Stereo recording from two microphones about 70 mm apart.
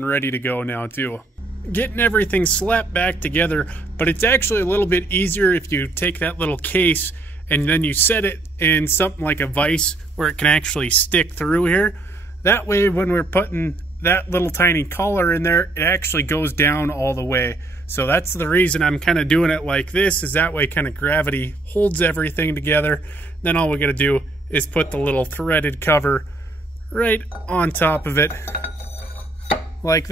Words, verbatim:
ready to go now too. Getting everything slapped back together, but it's actually a little bit easier if you take that little case and then you set it in something like a vise where it can actually stick through here. That way when we're putting that little tiny collar in there, it actually goes down all the way. So that's the reason I'm kind of doing it like this, is that way kind of gravity holds everything together. Then all we got to do is put the little threaded cover right on top of it like that.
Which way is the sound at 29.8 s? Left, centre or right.
Left.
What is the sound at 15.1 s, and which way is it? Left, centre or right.
Speech, left.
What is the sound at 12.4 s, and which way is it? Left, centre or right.
A man's voice, left.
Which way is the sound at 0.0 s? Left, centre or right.
Left.